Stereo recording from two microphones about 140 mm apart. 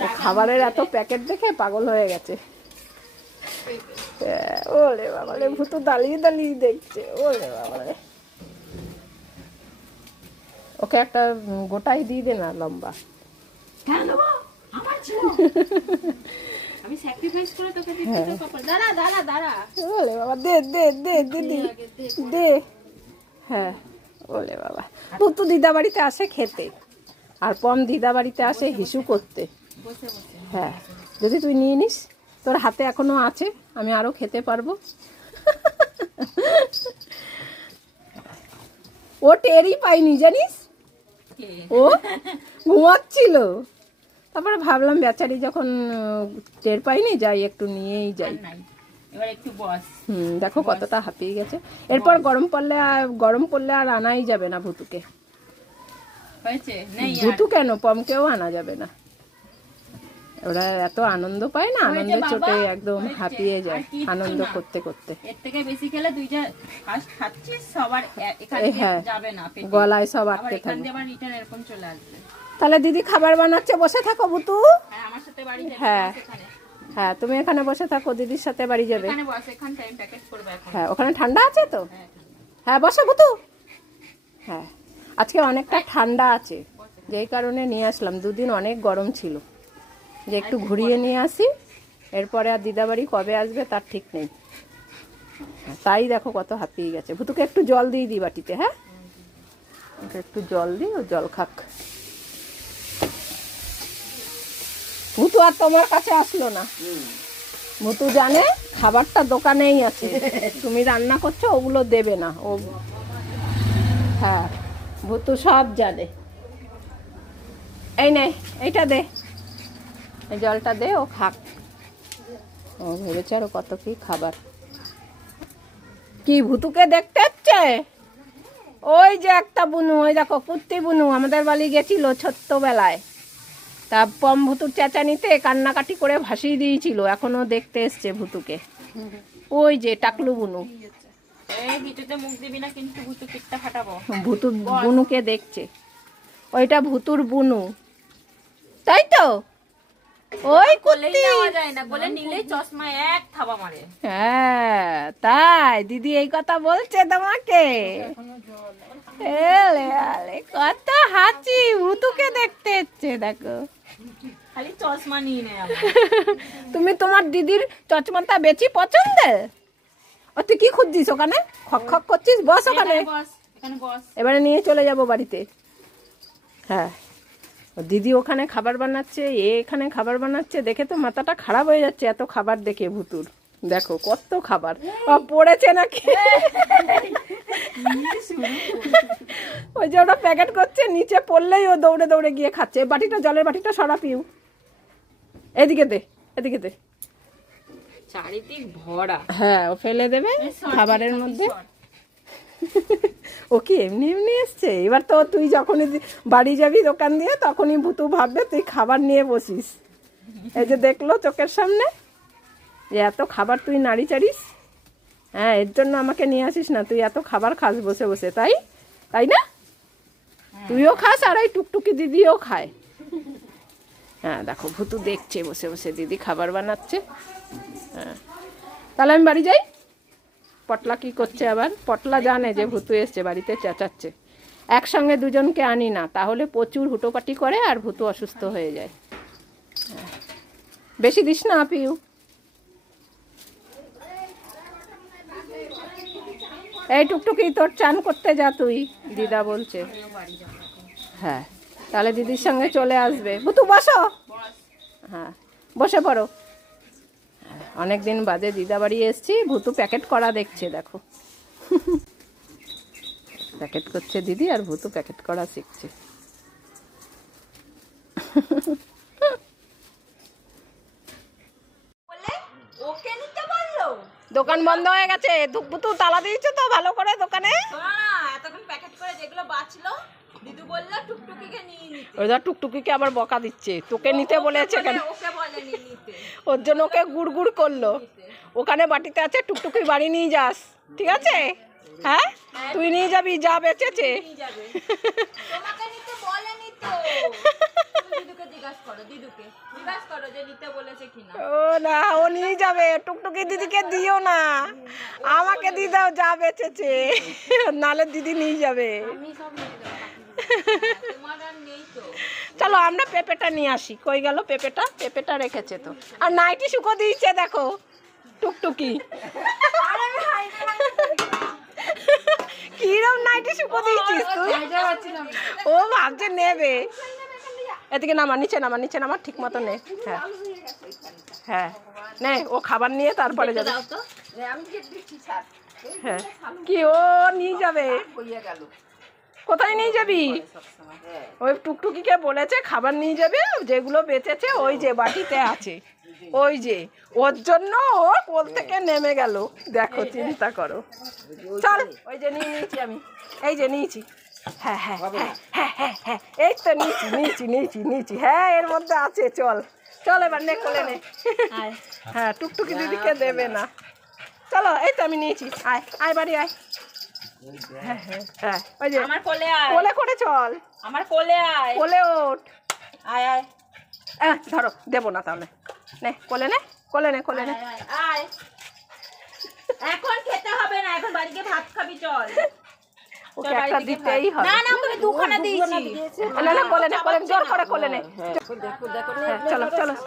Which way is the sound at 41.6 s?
25° left (ahead or behind).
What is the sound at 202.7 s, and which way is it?
Speech, 20° left (ahead or behind).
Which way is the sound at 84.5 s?
20° left (ahead or behind).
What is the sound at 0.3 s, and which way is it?
Speech, 20° left (ahead or behind).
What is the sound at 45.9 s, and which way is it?
Speech, 25° left (ahead or behind).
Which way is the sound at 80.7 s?
20° left (ahead or behind).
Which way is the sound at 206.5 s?
15° left (ahead or behind).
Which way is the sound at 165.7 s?
5° left (ahead or behind).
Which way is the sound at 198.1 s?
30° left (ahead or behind).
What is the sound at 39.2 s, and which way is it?
Speech, 20° left (ahead or behind).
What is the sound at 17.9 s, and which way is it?
Speech, 40° left (ahead or behind).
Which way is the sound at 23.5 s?
25° left (ahead or behind).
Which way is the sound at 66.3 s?
20° left (ahead or behind).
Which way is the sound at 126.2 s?
20° left (ahead or behind).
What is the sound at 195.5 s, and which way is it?
A woman's voice, 10° left (ahead or behind).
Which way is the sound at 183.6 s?
10° left (ahead or behind).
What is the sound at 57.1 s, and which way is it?
Speech, 20° left (ahead or behind).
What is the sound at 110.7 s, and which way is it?
Speech, 70° left (ahead or behind).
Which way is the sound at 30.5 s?
25° left (ahead or behind).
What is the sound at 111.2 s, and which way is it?
Speech, 45° left (ahead or behind).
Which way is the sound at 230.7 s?
5° left (ahead or behind).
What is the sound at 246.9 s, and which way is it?
Speech, 5° left (ahead or behind).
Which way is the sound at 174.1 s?
15° left (ahead or behind).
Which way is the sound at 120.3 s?
35° left (ahead or behind).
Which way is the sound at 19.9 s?
35° left (ahead or behind).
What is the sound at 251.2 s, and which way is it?
Speech, 5° left (ahead or behind).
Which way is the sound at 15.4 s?
30° left (ahead or behind).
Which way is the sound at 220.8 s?
5° left (ahead or behind).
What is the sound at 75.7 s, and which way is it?
A woman's voice, 15° left (ahead or behind).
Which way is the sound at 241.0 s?
10° left (ahead or behind).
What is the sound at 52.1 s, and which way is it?
Speech, 30° left (ahead or behind).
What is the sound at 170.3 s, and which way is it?
Speech, 20° left (ahead or behind).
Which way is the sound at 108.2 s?
35° left (ahead or behind).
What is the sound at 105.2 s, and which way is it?
Speech, 45° left (ahead or behind).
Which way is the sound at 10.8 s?
25° left (ahead or behind).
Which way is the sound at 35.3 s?
25° left (ahead or behind).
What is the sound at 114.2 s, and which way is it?
Speech, 30° left (ahead or behind).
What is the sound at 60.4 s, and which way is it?
Speech, 25° left (ahead or behind).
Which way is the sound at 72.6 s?
20° left (ahead or behind).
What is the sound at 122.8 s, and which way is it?
Speech, 35° left (ahead or behind).